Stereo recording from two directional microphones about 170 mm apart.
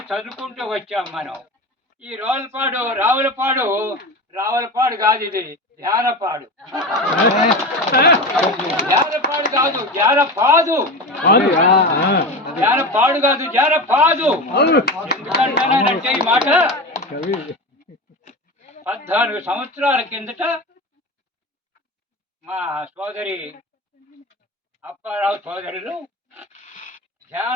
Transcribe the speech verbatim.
చదువుకుంటూ వచ్చాం మనం. ఈ రోల్పాడు రావులపాడు రావులపాడు కాదు, ఇది ధ్యానపాడు. ధ్యానపాడు కాదు, ధ్యానపాదు. ధ్యానపాడు కాదు, ధ్యానపాదు. ఎందుకంటే ఈ మాట పద్నాలుగు సంవత్సరాల కిందట మా సోదరి అప్పారావు సోదరులు ధ్యాన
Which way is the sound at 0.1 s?
5° right (ahead or behind).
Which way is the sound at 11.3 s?
65° left (ahead or behind).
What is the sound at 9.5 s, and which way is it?
A man's voice, 20° right (ahead or behind).